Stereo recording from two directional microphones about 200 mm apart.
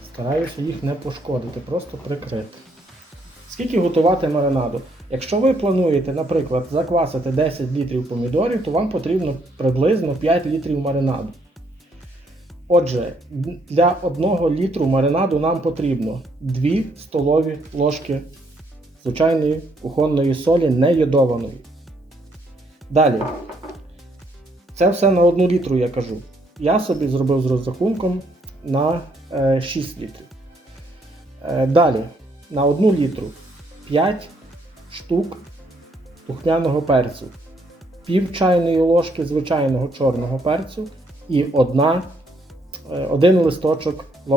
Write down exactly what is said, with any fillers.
Стараюся їх не пошкодити, просто прикрити. Скільки готувати маринаду? Якщо ви плануєте, наприклад, заквасити десять літрів помідорів, то вам потрібно приблизно п'ять літрів маринаду. Отже, для одного літру маринаду нам потрібно дві столові ложки звичайної кухонної солі, не йодованої. Далі. Це все на одну літру я кажу. Я собі зробив з розрахунком на шість літрів. Далі, на одну літру п'ять штук духмяного перцю, пів чайної ложки звичайного чорного перцю і одна, один листочок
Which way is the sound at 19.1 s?
25° right (ahead or behind).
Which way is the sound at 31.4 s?
25° right (ahead or behind).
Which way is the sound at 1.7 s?
25° right (ahead or behind).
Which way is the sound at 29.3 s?
25° right (ahead or behind).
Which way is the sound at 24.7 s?
35° right (ahead or behind).